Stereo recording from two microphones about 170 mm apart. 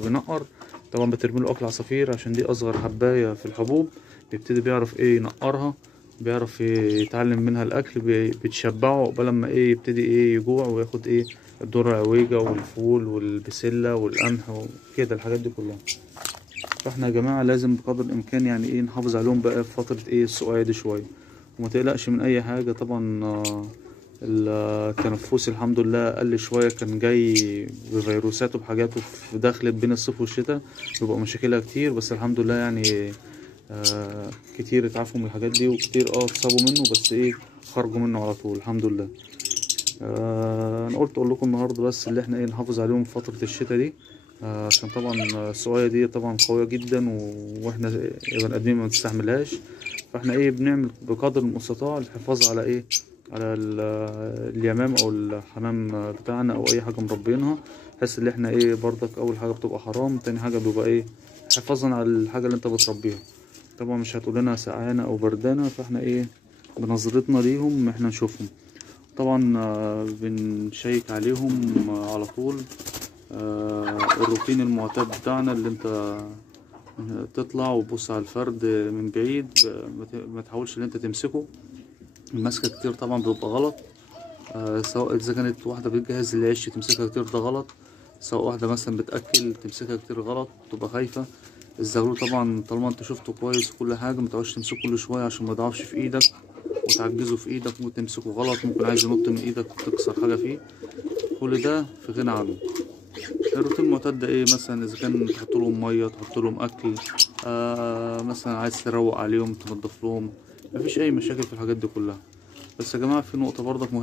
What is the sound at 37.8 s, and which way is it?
Speech, 20° right (ahead or behind).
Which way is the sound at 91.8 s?
5° left (ahead or behind).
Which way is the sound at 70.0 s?
5° left (ahead or behind).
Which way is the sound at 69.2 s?
15° right (ahead or behind).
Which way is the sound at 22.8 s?
10° right (ahead or behind).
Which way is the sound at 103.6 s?
10° left (ahead or behind).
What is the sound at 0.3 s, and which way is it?
Speech, 5° right (ahead or behind).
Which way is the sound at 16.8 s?
25° right (ahead or behind).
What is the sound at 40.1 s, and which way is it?
Speech, 5° right (ahead or behind).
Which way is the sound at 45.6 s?
10° right (ahead or behind).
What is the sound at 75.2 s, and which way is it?
Speech, 10° left (ahead or behind).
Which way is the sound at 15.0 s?
15° right (ahead or behind).